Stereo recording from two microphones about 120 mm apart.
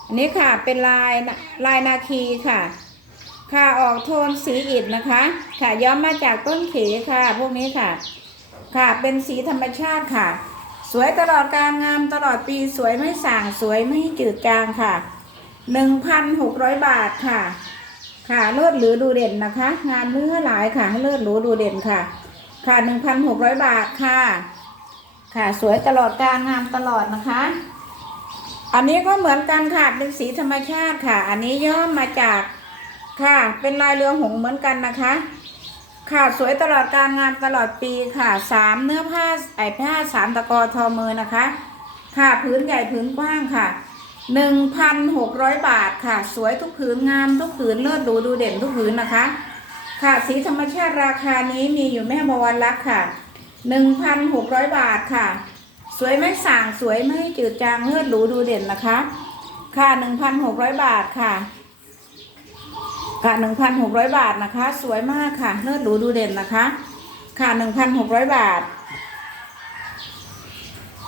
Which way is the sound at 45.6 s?
20° right (ahead or behind).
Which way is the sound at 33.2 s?
20° right (ahead or behind).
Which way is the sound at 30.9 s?
20° right (ahead or behind).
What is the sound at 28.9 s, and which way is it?
A woman's voice, 20° right (ahead or behind).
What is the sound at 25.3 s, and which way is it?
Speech, 15° right (ahead or behind).